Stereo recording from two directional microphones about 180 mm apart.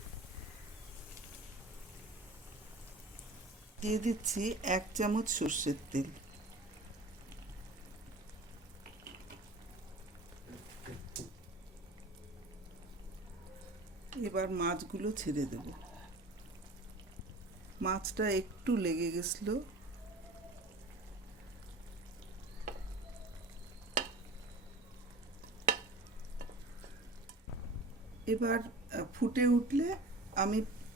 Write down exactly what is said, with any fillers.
দিয়ে দিচ্ছি এক চামচ সর্ষের তেল। এবার মাছগুলো ছেড়ে দেব। মাছটা একটু লেগে গেছিল, এবার ফুটে উঠলে আমি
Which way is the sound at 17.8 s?
60° right (ahead or behind).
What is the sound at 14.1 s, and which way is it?
Speech, 55° right (ahead or behind).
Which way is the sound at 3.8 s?
40° right (ahead or behind).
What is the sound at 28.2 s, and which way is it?
Speech, 55° right (ahead or behind).